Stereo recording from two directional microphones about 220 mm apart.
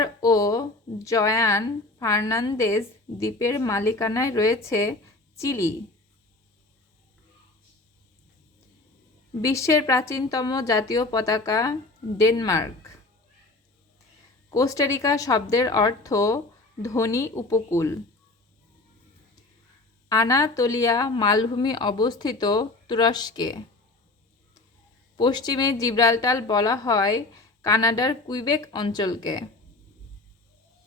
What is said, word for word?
ও জয়ান Fernandez দ্বীপের মালিকানায় রয়েছে চিলি। বিশ্বের প্রাচীনতম জাতীয় পতাকা ডেনমার্ক। কোস্টারিকা শব্দের অর্থ ধনী উপকূল। আনাতোলিয়া মালভূমি অবস্থিত তুরস্কে। পশ্চিমে জিব্রাল্টার বলা হয় কানাডার কুইবেক অঞ্চলকে।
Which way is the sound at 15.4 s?
15° left (ahead or behind).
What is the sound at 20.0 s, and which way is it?
Speech, 15° left (ahead or behind).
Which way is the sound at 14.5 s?
15° left (ahead or behind).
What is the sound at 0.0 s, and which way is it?
Speech, 15° left (ahead or behind).